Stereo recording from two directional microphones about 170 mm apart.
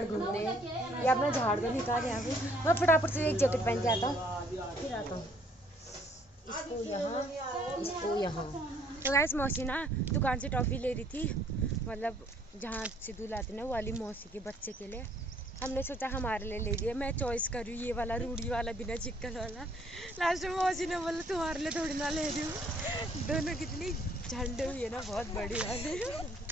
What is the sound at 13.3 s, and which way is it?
Speech, 10° left (ahead or behind).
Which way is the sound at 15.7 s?
15° left (ahead or behind).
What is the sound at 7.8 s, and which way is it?
A woman's voice, 25° left (ahead or behind).